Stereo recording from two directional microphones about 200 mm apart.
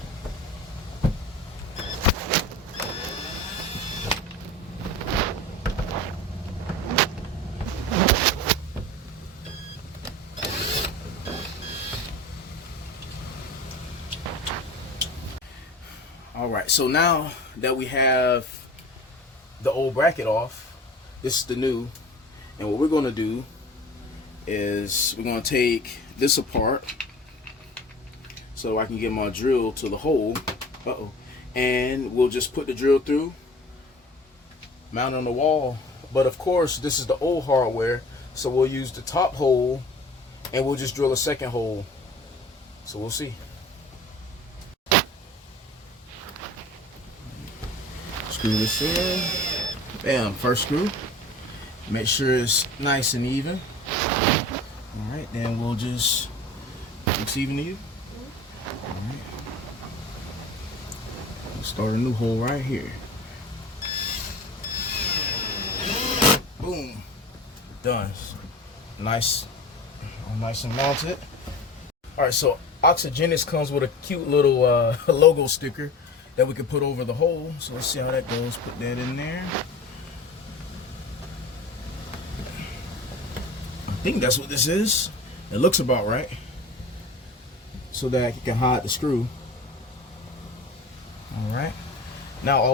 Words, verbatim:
All right, so now that we have the old bracket off, this is the new, and what we're going to do is we're going to take this apart so I can get my drill to the hole. Uh-oh. And we'll just put the drill through, mount it on the wall. But of course, this is the old hardware, so we'll use the top hole and we'll just drill a second hole. So we'll see. Screw this in. Bam, first screw. Make sure it's nice and even. All right, then we'll just, looks even to you? All right. We'll start a new hole right here. Boom. Done. Nice, nice and mounted. All right, so Oxygenics comes with a cute little uh, logo sticker that we can put over the hole. So let's see how that goes. Put that in there. I think that's what this is. It looks about right. So that you can hide the screw. All right. Now all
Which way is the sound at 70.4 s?
30° left (ahead or behind).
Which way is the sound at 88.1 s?
20° left (ahead or behind).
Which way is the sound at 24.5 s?
40° left (ahead or behind).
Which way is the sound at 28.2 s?
45° left (ahead or behind).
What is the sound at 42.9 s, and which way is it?
Speech, 15° left (ahead or behind).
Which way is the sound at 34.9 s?
40° left (ahead or behind).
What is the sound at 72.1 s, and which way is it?
Speech, 50° left (ahead or behind).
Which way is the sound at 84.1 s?
40° left (ahead or behind).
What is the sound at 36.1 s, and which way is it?
Speech, 15° left (ahead or behind).